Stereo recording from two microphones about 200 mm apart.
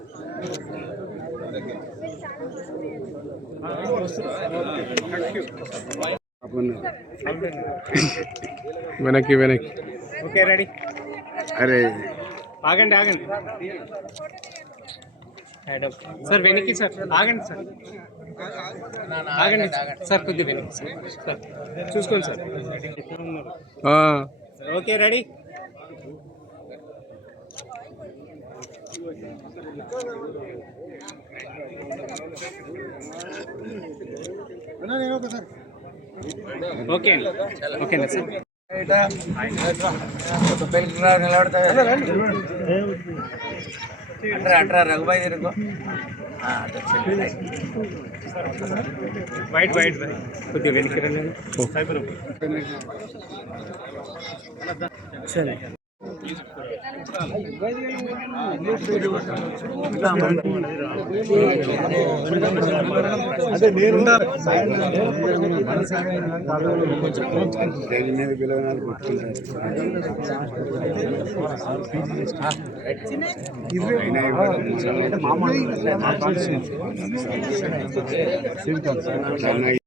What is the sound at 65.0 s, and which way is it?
A man's voice, 35° right (ahead or behind).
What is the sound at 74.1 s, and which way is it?
A man's voice, 40° right (ahead or behind).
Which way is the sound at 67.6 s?
35° right (ahead or behind).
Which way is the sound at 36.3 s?
25° left (ahead or behind).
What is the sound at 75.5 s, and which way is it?
A man's voice, 15° right (ahead or behind).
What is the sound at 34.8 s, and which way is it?
Speech, 35° right (ahead or behind).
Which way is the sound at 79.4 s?
35° right (ahead or behind).